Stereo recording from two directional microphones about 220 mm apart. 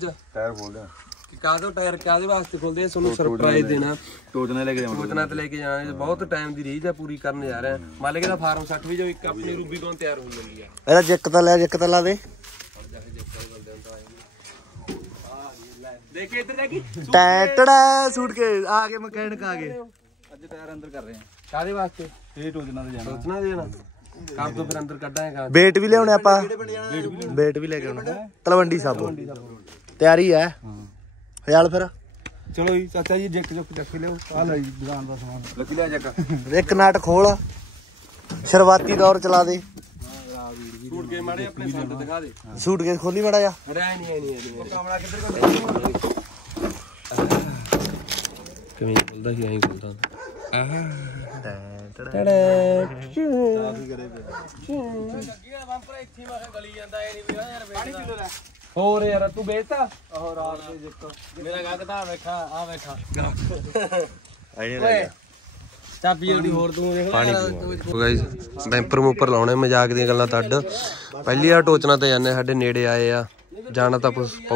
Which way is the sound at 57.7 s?
10° right (ahead or behind).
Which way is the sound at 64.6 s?
10° right (ahead or behind).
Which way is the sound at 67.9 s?
15° right (ahead or behind).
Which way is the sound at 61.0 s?
Centre (ahead or behind).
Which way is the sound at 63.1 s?
45° right (ahead or behind).